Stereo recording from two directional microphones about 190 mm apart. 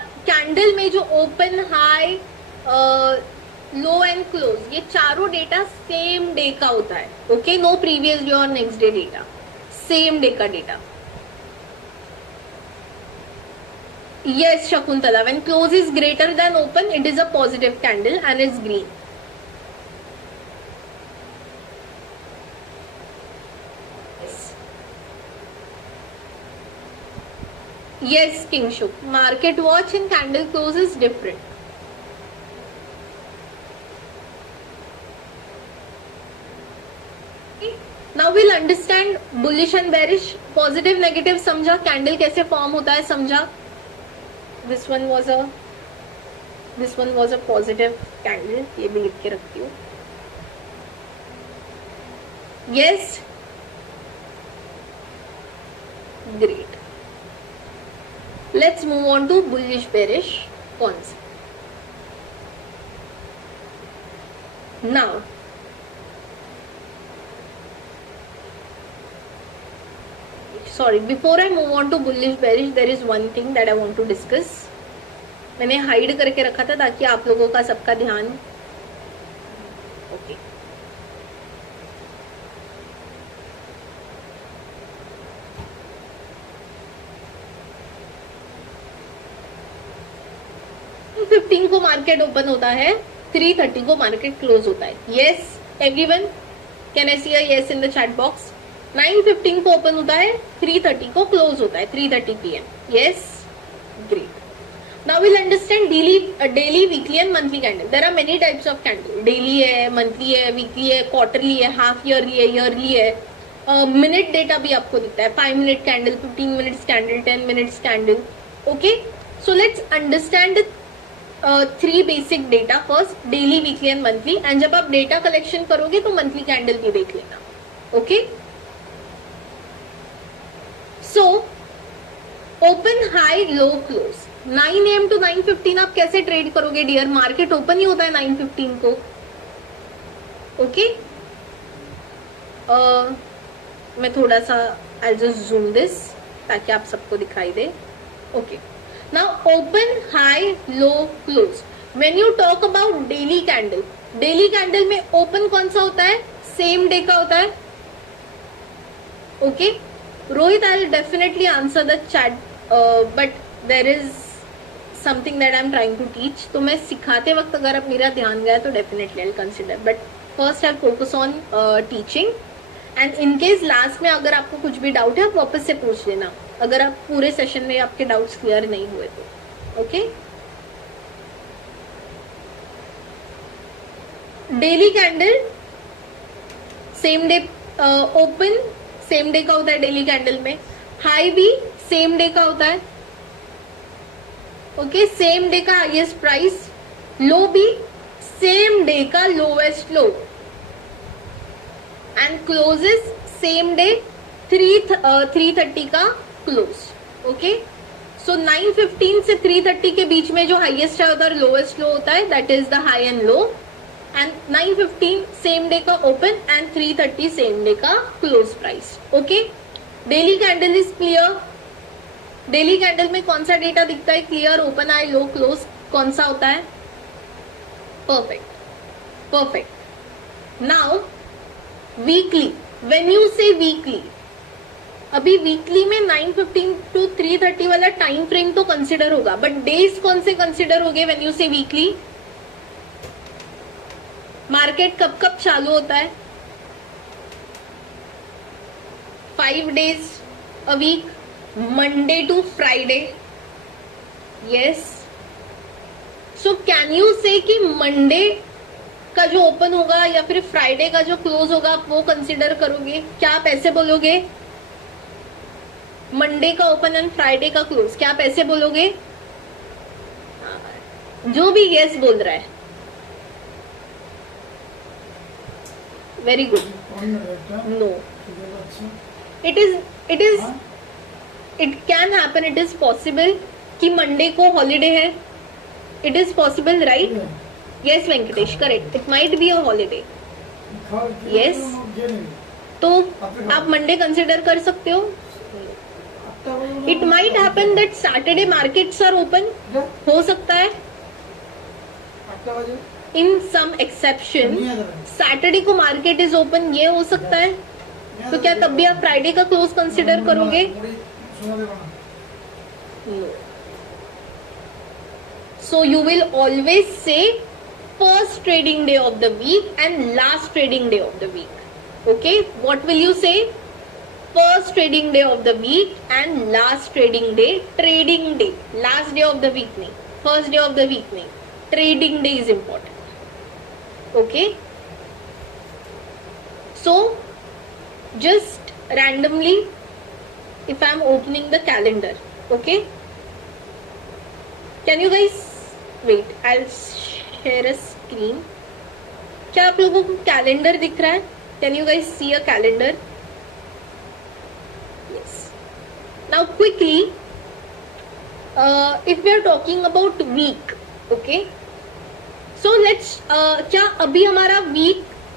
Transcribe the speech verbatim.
Candle में जो open, high, low and close, ये चारों डेटा सेम डे का होता है. ओके, नो प्रीवियस डे और next day data, same day का data. Yes, Shakuntala, when close is greater than open, it is a positive candle and it's green. Yes, yes, Kingshuk. Market watch and candle close is different. Now we'll understand bullish and bearish. Positive, negative समझा, candle कैसे form होता है समझा. This one was a this one was a positive candle. ये भी लिख के रखती हूँ. Yes, great. Let's move on to bullish bearish concept. Now, sorry, before I move on to bullish bearish, there is one thing that I want to discuss. मैंने hide करके रखा था ताकि आप लोगों का सबका ध्यान. ओके, फिफ्टीन को मार्केट ओपन होता है, थ्री थर्टी को मार्केट क्लोज होता है. Yes everyone, can I C a yes in the chat box? Nine fifteen को ओपन होता है, थ्री थर्टी को क्लोज होता है, three thirty P M. Yes, great. Now will understand daily daily weekly and monthly candle. There are many types of candle. Daily है, monthly है, weekly है, quarterly है, हाफ ईयरली है, ईयरली है. Minute uh, data भी आपको दिखता है. Five minute candle, fifteen minutes candle, ten minutes candle. Okay, so let's understand three basic data first, daily, weekly and monthly. And जब आप डेटा कलेक्शन करोगे तो मंथली कैंडल भी देख लेना. Okay, so open, high, low, close. Nine A M to nine fifteen आप कैसे trade करोगे डियर? मार्केट ओपन ही होता है नाइन फिफ्टीन को. ओके, uh, मैं थोड़ा सा आई जस्ट जूम दिस ताकि आप सबको दिखाई दे. Okay, now open, high, low, close. When you talk about daily candle, daily candle में ओपन कौन सा होता है? सेम डे का होता है. Okay, Rohit, I will definitely answer the chat, uh, but there is something that I am trying to teach. तो मैं सिखाते वक्त अगर आप मेरा ध्यान गया तो definitely I'll consider. But first I'll focus on uh, teaching. And in case last में अगर आपको कुछ भी डाउट है आप वापस से पूछ लेना, अगर आप पूरे सेशन में आपके डाउट्स क्लियर नहीं हुए तो. Okay, daily candle same day open, same day का होता है डेली कैंडल में. हाई भी सेम डे का होता है. ओके, सेम डे का हाईएस्ट प्राइस, लो भी सेम डे का lowest low, and closes same day three three thirty का close. Okay, so nine fifteen से थ्री थर्टी के बीच में जो हाईएस्ट है उधर लोवेस्ट लो होता है, that is the high and low, and nine fifteen same day का open and three thirty same day का close price. Okay, daily candle is clear. Daily candle में कौन सा डेटा दिखता है? क्लियर, ओपन, हाई, लो, close, कौन सा होता है? Perfect, perfect. Now weekly, when you से वीकली, अभी वीकली में nine fifteen to three thirty वाला टाइम फ्रेम तो कंसिडर होगा, बट डेज कौन से कंसिडर हो गए व्हेन यू से वीकली? मार्केट कब कब चालू होता है? Five days a week, Monday to Friday. Yes, so can you से कि मंडे का जो ओपन होगा या फिर फ्राइडे का जो क्लोज होगा आप वो कंसिडर करोगे? क्या आप ऐसे बोलोगे? मंडे का ओपन एंड फ्राइडे का क्लोज, क्या आप ऐसे बोलोगे? जो भी यस बोल रहा है, very good. No, it is it is it can happen, it is possible कि मंडे को हॉलीडे है, it is possible, right? Yes Venkatesh, correct, it might be a holiday. Yes, तो आप मंडे कंसिडर कर सकते हो। It might happen that Saturday markets are open, हो सकता है इन सम एक्सेप्शन सैटरडे को मार्केट इज ओपन, ये हो सकता है। तो क्या तब भी आप फ्राइडे का क्लोज कंसिडर करोगे? No, so you will always say first trading day of the week and last trading day of the week. Okay, what will you से? First trading day of the week and last trading day. Trading day, last day of the week नहीं, first day of the week नहीं, trading day is important. Okay, so just randomly if I am opening the calendar, okay, can you guys wait, I'll share a screen. क्या आप लोगों को calendar दिख रहा है? Can you guys see a calendar? Now quickly, uh, if we are talking about week, okay, so let's uh, क्या अभी हमारा week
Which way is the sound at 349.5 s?
45° right (ahead or behind).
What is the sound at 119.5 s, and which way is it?
A woman's voice, 45° right (ahead or behind).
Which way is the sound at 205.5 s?
45° right (ahead or behind).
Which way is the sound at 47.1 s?
45° right (ahead or behind).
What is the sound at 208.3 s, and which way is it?
A woman's voice, 45° right (ahead or behind).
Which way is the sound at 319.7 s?
45° right (ahead or behind).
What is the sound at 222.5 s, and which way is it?
A woman's voice, 45° right (ahead or behind).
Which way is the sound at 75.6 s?
45° right (ahead or behind).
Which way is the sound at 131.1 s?
45° right (ahead or behind).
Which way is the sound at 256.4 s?
45° right (ahead or behind).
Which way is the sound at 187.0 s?
45° right (ahead or behind).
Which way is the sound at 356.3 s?
45° right (ahead or behind).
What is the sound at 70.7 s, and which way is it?
A woman's voice, 45° right (ahead or behind).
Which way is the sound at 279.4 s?
45° right (ahead or behind).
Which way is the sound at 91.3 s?
45° right (ahead or behind).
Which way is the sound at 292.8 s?
45° right (ahead or behind).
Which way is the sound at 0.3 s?
45° right (ahead or behind).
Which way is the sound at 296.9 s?
45° right (ahead or behind).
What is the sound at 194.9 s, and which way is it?
A woman's voice, 45° right (ahead or behind).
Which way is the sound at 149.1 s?
45° right (ahead or behind).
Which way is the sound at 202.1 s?
45° right (ahead or behind).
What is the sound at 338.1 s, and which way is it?
A woman's voice, 45° right (ahead or behind).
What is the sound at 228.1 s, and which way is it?
A woman's voice, 45° right (ahead or behind).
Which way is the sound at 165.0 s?
45° right (ahead or behind).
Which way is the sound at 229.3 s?
45° right (ahead or behind).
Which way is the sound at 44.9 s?
45° right (ahead or behind).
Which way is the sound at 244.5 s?
50° right (ahead or behind).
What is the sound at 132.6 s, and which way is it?
A woman's voice, 45° right (ahead or behind).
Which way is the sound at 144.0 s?
45° right (ahead or behind).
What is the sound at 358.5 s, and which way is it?
A woman's voice, 45° right (ahead or behind).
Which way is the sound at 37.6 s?
45° right (ahead or behind).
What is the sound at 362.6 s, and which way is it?
A woman's voice, 45° right (ahead or behind).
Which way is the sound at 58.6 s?
45° right (ahead or behind).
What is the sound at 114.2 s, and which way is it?
A woman's voice, 45° right (ahead or behind).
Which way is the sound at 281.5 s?
45° right (ahead or behind).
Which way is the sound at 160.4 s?
45° right (ahead or behind).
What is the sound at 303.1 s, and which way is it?
A woman's voice, 45° right (ahead or behind).